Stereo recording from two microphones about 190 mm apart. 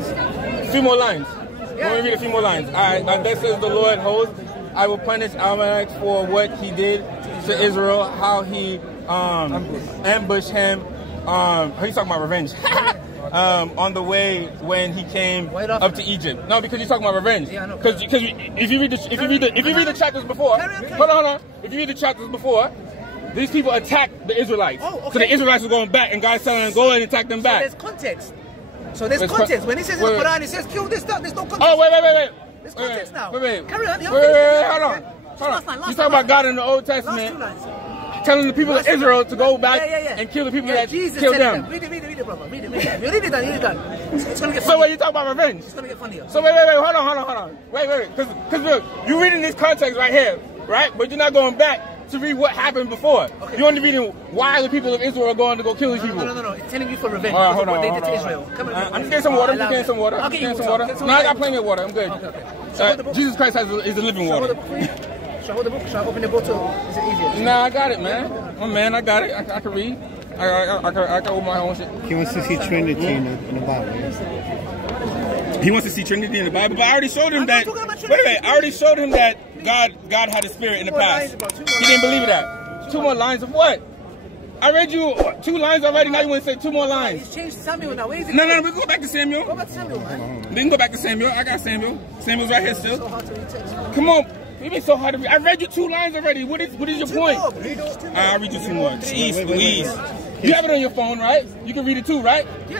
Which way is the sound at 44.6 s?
20° left (ahead or behind).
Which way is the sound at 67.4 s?
25° left (ahead or behind).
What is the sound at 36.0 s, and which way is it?
A man's voice, 25° left (ahead or behind).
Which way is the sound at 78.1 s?
40° left (ahead or behind).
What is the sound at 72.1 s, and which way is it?
Speech, 45° left (ahead or behind).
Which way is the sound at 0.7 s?
30° left (ahead or behind).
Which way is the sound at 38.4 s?
15° left (ahead or behind).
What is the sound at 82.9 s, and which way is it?
A man's voice, 25° left (ahead or behind).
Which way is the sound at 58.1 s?
5° right (ahead or behind).